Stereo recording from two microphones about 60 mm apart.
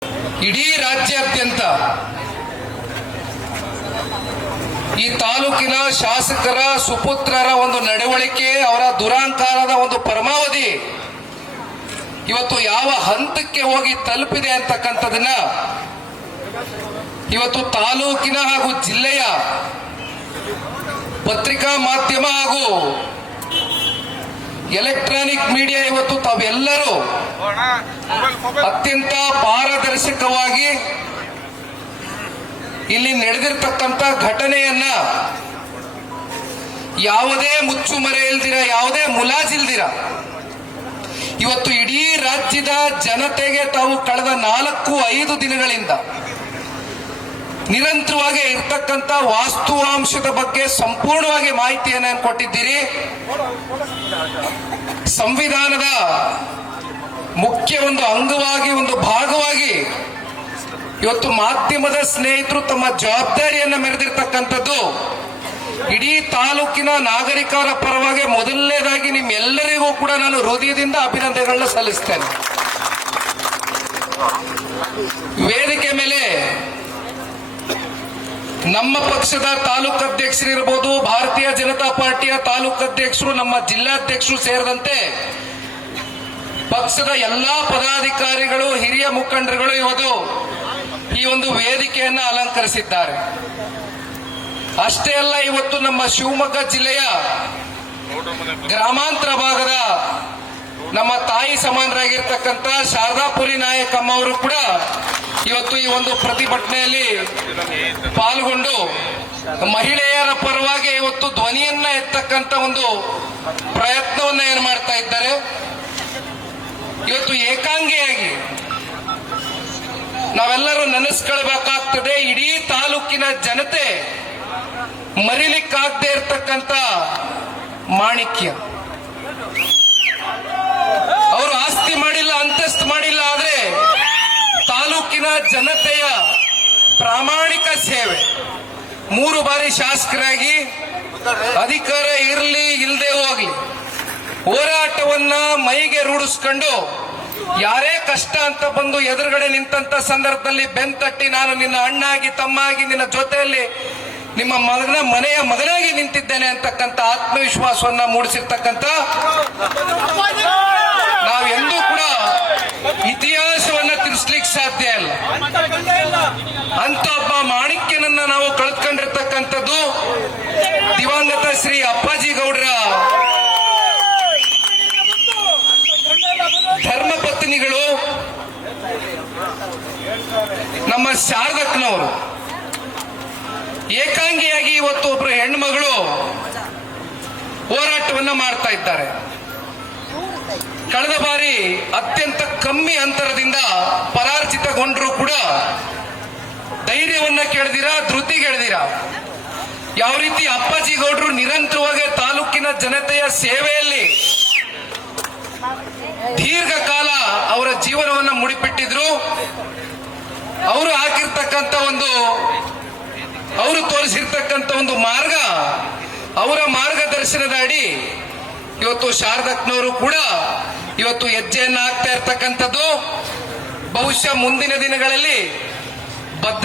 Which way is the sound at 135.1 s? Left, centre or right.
Centre.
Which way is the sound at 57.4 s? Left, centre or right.
Centre.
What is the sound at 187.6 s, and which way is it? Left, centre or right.
A man's voice, centre.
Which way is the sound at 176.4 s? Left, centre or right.
Centre.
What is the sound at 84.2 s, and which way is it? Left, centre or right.
A man's voice, centre.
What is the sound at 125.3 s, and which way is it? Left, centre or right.
A man's voice, centre.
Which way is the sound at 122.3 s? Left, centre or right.
Centre.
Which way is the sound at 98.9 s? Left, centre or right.
Centre.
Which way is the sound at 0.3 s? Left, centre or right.
Centre.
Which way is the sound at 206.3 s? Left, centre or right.
Centre.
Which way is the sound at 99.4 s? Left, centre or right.
Left.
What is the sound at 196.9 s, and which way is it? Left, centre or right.
A man's voice, centre.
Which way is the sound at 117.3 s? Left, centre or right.
Centre.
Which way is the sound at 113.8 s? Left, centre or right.
Centre.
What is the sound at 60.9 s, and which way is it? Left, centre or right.
A man's voice, centre.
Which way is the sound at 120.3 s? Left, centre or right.
Centre.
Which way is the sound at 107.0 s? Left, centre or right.
Centre.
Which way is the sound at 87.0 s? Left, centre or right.
Centre.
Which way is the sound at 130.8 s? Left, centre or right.
Centre.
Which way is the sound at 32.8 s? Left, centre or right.
Centre.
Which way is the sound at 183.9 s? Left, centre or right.
Centre.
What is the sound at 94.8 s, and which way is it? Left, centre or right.
A man's voice, centre.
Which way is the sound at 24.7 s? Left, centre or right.
Centre.